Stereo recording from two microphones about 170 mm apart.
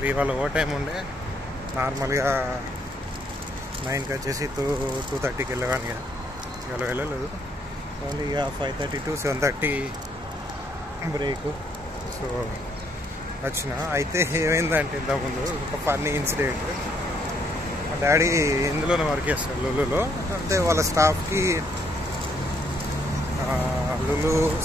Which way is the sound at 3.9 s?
20° right (ahead or behind).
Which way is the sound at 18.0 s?
15° right (ahead or behind).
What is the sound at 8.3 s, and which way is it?
Speech, 25° right (ahead or behind).